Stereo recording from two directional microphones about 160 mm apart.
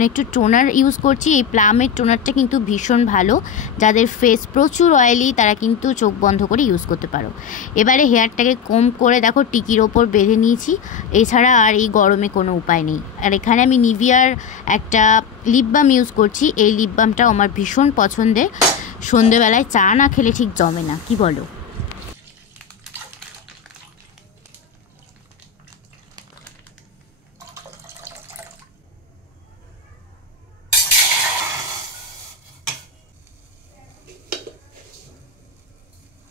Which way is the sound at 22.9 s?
10° right (ahead or behind).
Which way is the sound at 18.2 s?
50° left (ahead or behind).